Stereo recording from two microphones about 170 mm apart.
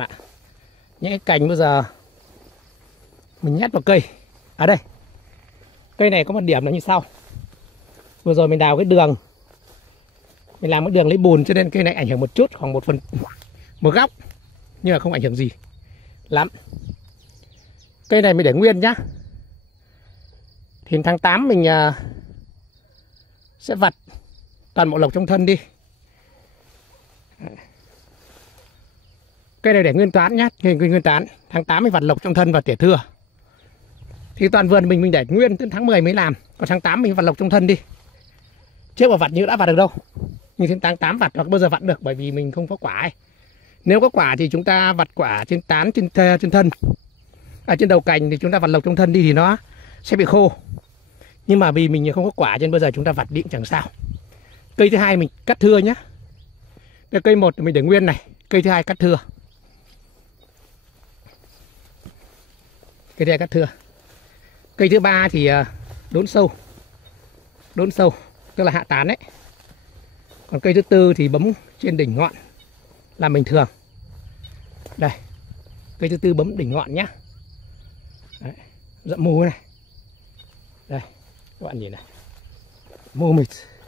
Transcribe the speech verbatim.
Những cái cành bây giờ mình nhét vào cây. À đây, cây này có một điểm là như sau. Vừa rồi mình đào cái đường, mình làm cái đường lấy bùn cho nên cây này ảnh hưởng một chút, khoảng một phần một góc, nhưng mà không ảnh hưởng gì lắm. Cây này mình để nguyên nhá. Thì tháng tám mình uh, sẽ vặt toàn bộ lộc trong thân đi. Cây này để nguyên tán nhá, nguyên nguyên tán. Tháng tám mình vặt lộc trong thân và tỉa thưa. Thì toàn vườn mình mình để nguyên đến tháng mười mới làm, còn tháng tám mình vặt lộc trong thân đi. Trước mà vặt như đã vặt được đâu. Nhưng đến tháng tám vặt hoặc bao giờ vặt được, bởi vì mình không có quả ấy. Nếu có quả thì chúng ta vặt quả trên tán, trên trên thân. À, trên đầu cành thì chúng ta vặt lộc trong thân đi thì nó sẽ bị khô. Nhưng mà vì mình không có quả cho nên bây giờ chúng ta vặt đi cũng chẳng sao. Cây thứ hai mình cắt thưa nhá. Đây, cây một thì mình để nguyên này, cây thứ hai cắt thưa. Cây thứ hai cắt thưa. Cây thứ ba thì đốn sâu. Đốn sâu, tức là hạ tán đấy. Còn cây thứ tư thì bấm trên đỉnh ngọn làm bình thường. Đây, cây thứ tư bấm đỉnh ngọn nhá. Đấy, rậm mù này. Đây, các bạn nhìn này, mù mịt.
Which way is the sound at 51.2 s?
50° left (ahead or behind).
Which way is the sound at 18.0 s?
25° left (ahead or behind).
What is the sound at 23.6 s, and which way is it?
A man's voice, 25° left (ahead or behind).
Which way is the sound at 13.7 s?
85° left.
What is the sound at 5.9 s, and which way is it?
A man's voice, 35° left (ahead or behind).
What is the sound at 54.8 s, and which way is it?
Speech, 40° left (ahead or behind).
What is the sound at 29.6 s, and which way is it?
Speech, 70° left (ahead or behind).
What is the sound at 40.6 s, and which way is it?
Speech, 45° left (ahead or behind).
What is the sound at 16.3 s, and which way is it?
Speech, 30° left (ahead or behind).